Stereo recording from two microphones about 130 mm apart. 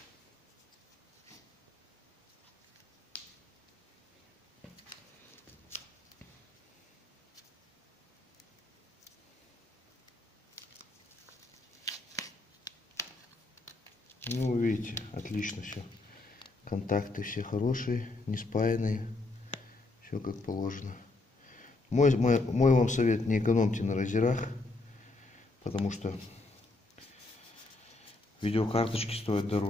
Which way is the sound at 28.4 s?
45° left (ahead or behind).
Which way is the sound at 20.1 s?
90° left.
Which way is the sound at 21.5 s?
70° left (ahead or behind).